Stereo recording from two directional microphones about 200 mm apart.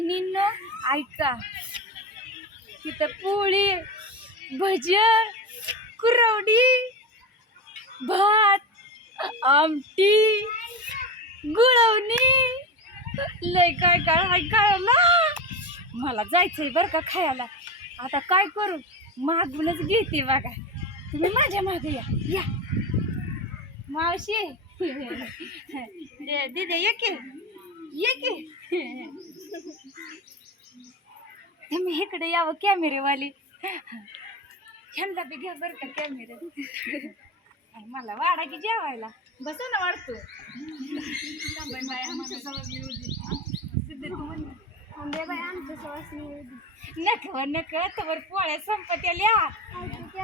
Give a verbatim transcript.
निन्नो ऐका तिथं पोळी भजी कुरवडी भात आमटी गुळवणी लय काय काय हाय खायला. मला जायचंय बरं का खायला. आता काय करू मागूनच घेते बघा. तुम्ही माझ्या मागे या या मावशी दीदी ये की ये की तुम्ही इकडे यावं कॅमेरेवाली. ह्यांना बी घ्या बरं का कॅमेरे. मला वाडा की जेवायला बसा ना वाढतो. नक नक तर पोळ्या संपत आल्या.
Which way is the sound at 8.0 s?
30° right (ahead or behind).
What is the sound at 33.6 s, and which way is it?
Chicken, 40° right (ahead or behind).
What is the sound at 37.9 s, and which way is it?
A woman's voice, 30° right (ahead or behind).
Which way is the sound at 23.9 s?
25° right (ahead or behind).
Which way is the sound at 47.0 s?
35° right (ahead or behind).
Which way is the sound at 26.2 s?
60° right (ahead or behind).